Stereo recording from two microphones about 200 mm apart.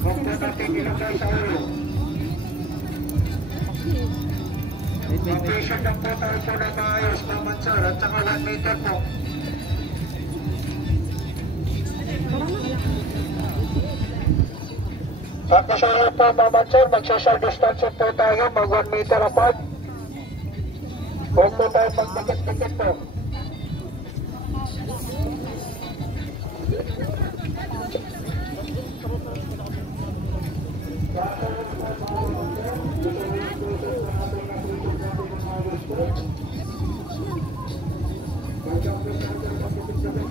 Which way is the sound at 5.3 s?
55° left (ahead or behind).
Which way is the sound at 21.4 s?
25° right (ahead or behind).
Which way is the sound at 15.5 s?
35° left (ahead or behind).